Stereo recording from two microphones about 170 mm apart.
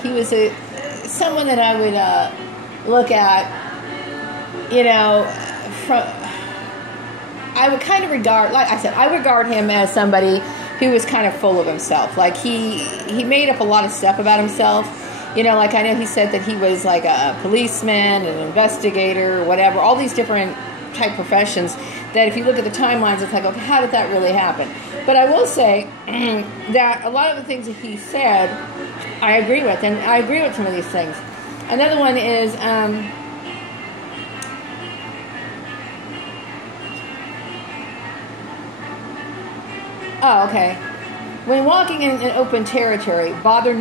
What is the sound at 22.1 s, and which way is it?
A woman's voice, 45° left (ahead or behind).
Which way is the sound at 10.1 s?
20° left (ahead or behind).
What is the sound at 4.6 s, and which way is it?
A woman's voice, 45° left (ahead or behind).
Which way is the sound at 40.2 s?
40° left (ahead or behind).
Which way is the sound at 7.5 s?
45° left (ahead or behind).